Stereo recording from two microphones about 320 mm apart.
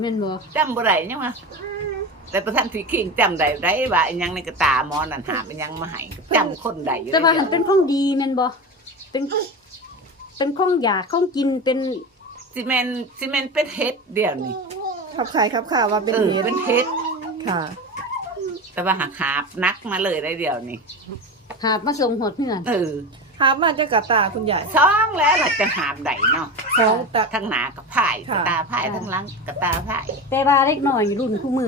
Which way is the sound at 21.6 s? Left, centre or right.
Centre.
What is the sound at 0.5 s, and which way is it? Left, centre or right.
Speech, centre.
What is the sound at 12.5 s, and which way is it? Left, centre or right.
Speech, centre.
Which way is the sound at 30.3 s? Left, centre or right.
Centre.